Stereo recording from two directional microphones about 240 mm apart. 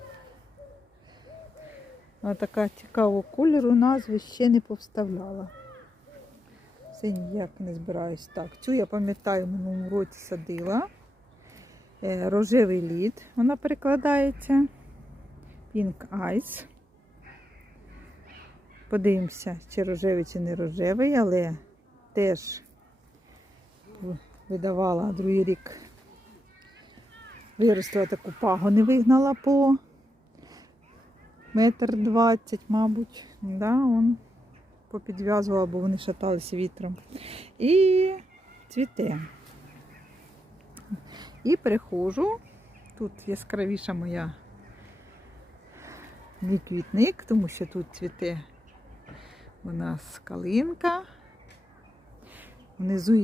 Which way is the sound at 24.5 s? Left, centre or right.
Centre.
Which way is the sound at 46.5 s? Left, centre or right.
Centre.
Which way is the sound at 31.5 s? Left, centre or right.
Centre.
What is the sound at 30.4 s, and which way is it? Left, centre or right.
Biting, centre.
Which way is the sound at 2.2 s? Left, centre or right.
Centre.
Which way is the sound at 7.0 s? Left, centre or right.
Centre.